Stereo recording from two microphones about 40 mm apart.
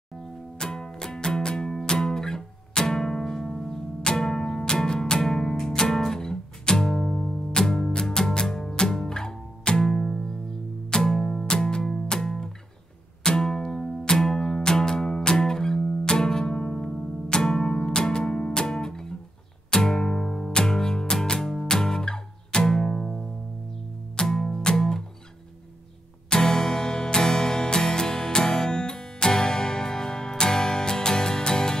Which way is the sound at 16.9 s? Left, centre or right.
Left.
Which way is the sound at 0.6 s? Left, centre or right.
Centre.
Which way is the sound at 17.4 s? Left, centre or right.
Centre.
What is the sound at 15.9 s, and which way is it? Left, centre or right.
Music, centre.